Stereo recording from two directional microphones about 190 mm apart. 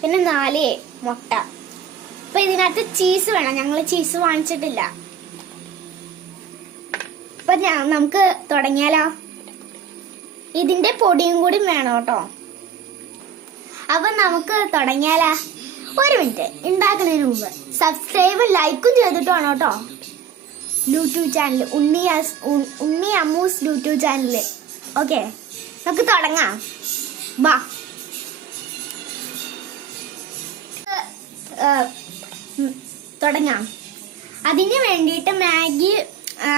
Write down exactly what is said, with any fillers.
പിന്നെ നാല് മുട്ട. അപ്പൊ ഇതിനകത്ത് ചീസ് വേണം, ഞങ്ങൾ ചീസ് വാങ്ങിച്ചിട്ടില്ല. അപ്പൊ നമുക്ക് തുടങ്ങിയാലോ. ഇതിന്റെ പൊടിയും കൂടി വേണം കേട്ടോ. അപ്പൊ നമുക്ക് തുടങ്ങിയാലോ. ഒരു മിനിറ്റ്, ഉണ്ടാക്കുന്നതിന് മുമ്പ് സബ്സ്ക്രൈബും ലൈക്കും ചെയ്തിട്ട് വേണം കേട്ടോ. യൂട്യൂബ് ചാനൽ ഉണ്ണി ഉണ്ണി അമ്മൂസ് യൂട്യൂബ് ചാനല്. ഓക്കെ, നമുക്ക് തുടങ്ങാം. വാ. തുടങ്ങാം. അതിന് വേണ്ടിയിട്ട് മാഗി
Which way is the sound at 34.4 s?
45° right (ahead or behind).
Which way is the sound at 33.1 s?
25° right (ahead or behind).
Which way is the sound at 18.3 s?
10° right (ahead or behind).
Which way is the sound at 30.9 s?
20° right (ahead or behind).